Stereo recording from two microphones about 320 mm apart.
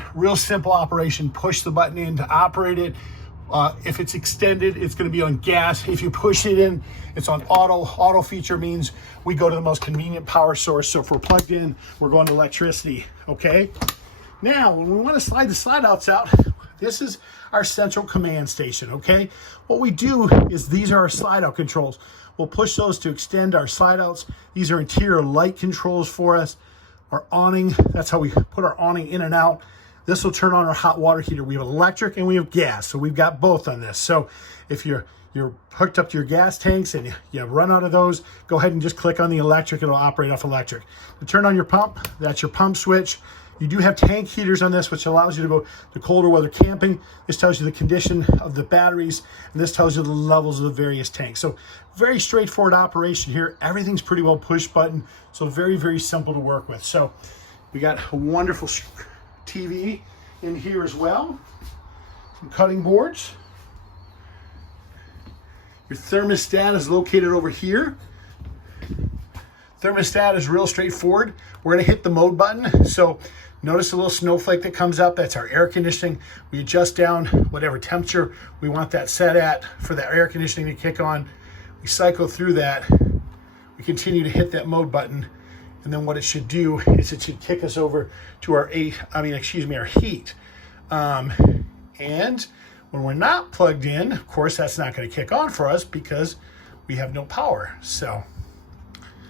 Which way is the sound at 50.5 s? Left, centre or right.
Left.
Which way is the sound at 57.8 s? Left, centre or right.
Centre.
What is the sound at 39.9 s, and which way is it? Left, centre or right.
Speech, left.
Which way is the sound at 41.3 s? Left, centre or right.
Centre.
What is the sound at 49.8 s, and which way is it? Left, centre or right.
Speech, centre.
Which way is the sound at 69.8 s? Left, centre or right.
Centre.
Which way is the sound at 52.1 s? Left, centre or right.
Left.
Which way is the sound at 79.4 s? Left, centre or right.
Centre.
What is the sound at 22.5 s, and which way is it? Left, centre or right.
Speech, left.